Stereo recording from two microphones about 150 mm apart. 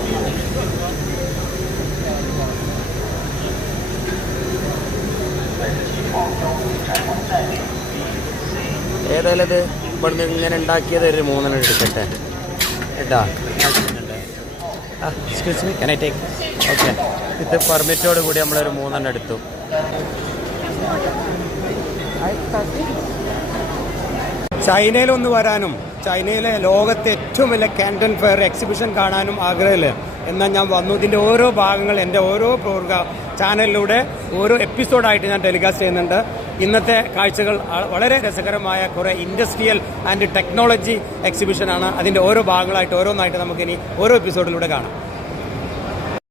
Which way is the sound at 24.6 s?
15° left (ahead or behind).